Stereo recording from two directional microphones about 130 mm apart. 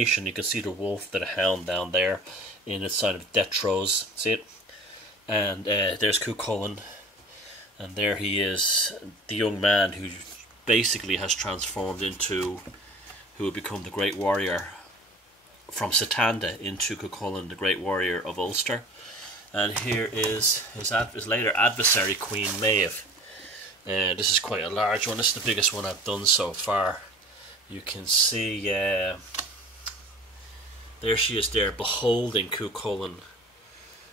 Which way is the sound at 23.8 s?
5° right (ahead or behind).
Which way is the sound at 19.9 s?
15° left (ahead or behind).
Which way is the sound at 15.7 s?
5° left (ahead or behind).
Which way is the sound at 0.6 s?
10° right (ahead or behind).